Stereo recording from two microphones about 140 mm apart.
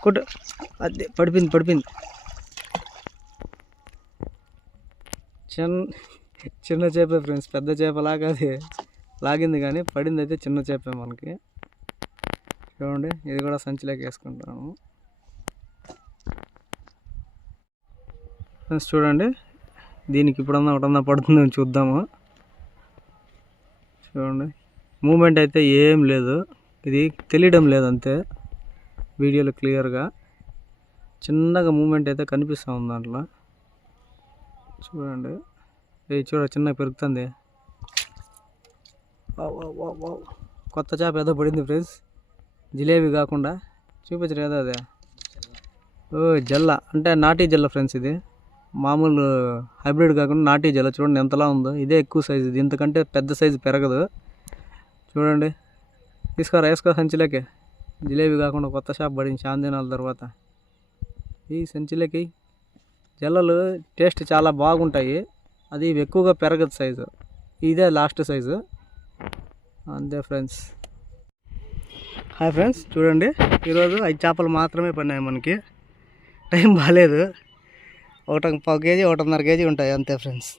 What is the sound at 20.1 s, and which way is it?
Speech, 15° right (ahead or behind).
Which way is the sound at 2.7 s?
35° right (ahead or behind).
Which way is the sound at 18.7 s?
15° right (ahead or behind).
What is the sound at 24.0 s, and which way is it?
Speech, 10° right (ahead or behind).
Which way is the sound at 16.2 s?
10° right (ahead or behind).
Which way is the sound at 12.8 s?
20° right (ahead or behind).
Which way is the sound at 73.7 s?
5° right (ahead or behind).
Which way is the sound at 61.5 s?
20° right (ahead or behind).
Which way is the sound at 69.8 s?
20° right (ahead or behind).